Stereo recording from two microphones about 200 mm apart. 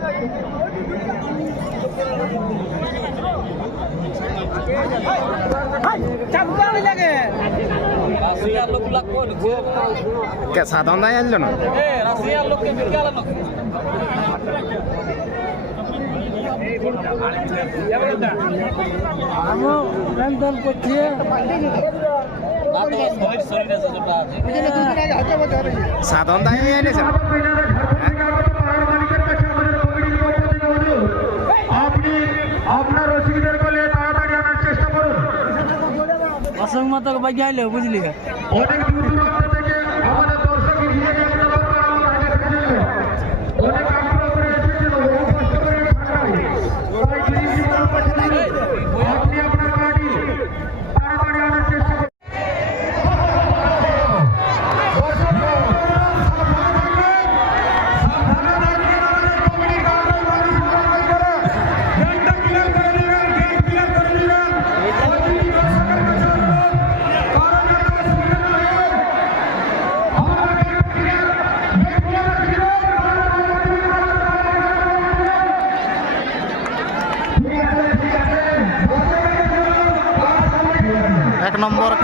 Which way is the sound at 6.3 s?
50° left (ahead or behind).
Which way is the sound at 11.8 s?
35° right (ahead or behind).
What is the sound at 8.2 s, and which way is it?
A man's voice, 40° right (ahead or behind).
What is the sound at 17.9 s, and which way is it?
Speech, 55° right (ahead or behind).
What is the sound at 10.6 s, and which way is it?
Speech, 70° left (ahead or behind).